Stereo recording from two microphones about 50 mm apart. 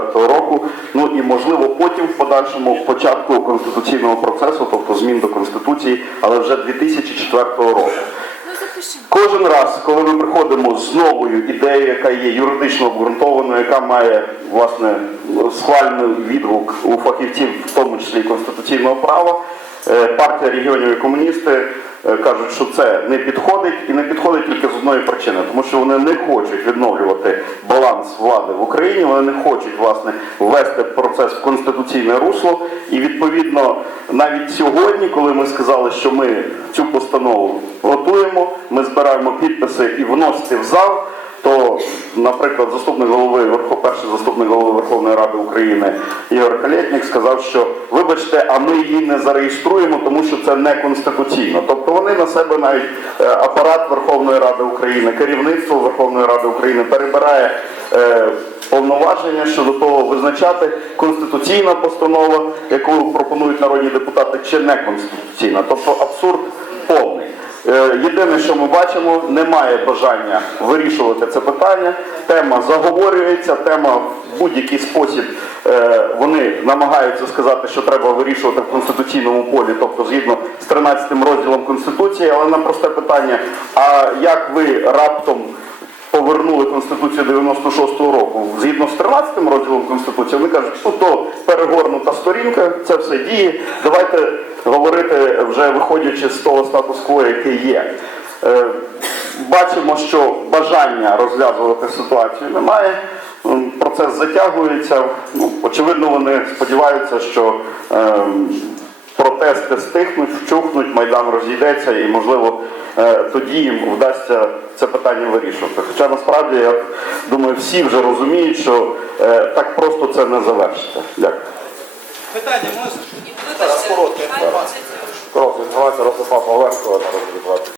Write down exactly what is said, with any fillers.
року, ну і можливо потім в подальшому початку конституційного процесу, тобто змін до Конституції, але вже дві тисячі четвертого року. Кожен раз, коли ми приходимо з новою ідеєю, яка є юридично обґрунтованою, яка має, власне, схвальний відгук у фахівців, в тому числі конституційного права, партія регіонів і комуністи кажуть, що це не підходить, і не підходить тільки з одної причини, тому що вони не хочуть відновлювати баланс влади в Україні, вони не хочуть, власне, ввести процес в конституційне русло, і відповідно навіть сьогодні, коли ми сказали, що ми цю постанову готуємо, ми збираємо підписи і вносити в зал, то, наприклад, заступник голови, перший заступник голови Верховної Ради України Ігор Калєтнік сказав, що вибачте, а ми її не зареєструємо, тому що це не конституційно. Тобто вони на себе навіть апарат Верховної Ради України, керівництво Верховної Ради України перебирає е, повноваження щодо того визначати, конституційна постанова, яку пропонують народні депутати, чи не конституційна. Тобто абсурд повний. Єдине, що ми бачимо, немає бажання вирішувати це питання, тема заговорюється, тема в будь-який спосіб, вони намагаються сказати, що треба вирішувати в конституційному полі, тобто згідно з тринадцятим розділом Конституції, але на просте питання, а як ви раптом повернули Конституцію дев'яносто шостого року згідно з тринадцятим розділом Конституції, вони кажуть, що то перегорнута сторінка, це все діє, давайте говорити вже виходячи з того статус-кво, який є. Е, бачимо, що бажання розв'язувати ситуацію немає, процес затягується, ну, очевидно вони сподіваються, що е, протести стихнуть, вчухнуть, Майдан розійдеться і, можливо, тоді їм вдасться це питання вирішувати. Хоча, насправді, я думаю, всі вже розуміють, що так просто це не завершиться. Дякую. Питання можна? Коротке. Коротке. Інформація Ростислав Павленко, народний депутат.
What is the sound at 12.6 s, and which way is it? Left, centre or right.
Speech, right.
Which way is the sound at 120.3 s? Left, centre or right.
Right.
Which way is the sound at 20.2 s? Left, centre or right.
Right.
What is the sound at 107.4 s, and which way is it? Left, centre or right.
Speech, right.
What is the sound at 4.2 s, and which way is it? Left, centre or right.
Speech, right.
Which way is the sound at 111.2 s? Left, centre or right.
Right.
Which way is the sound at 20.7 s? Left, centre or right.
Centre.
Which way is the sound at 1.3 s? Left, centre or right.
Right.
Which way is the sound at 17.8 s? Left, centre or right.
Right.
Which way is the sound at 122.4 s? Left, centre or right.
Left.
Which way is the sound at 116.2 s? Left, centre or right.
Right.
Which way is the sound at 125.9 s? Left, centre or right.
Right.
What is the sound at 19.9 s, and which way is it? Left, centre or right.
Speech, right.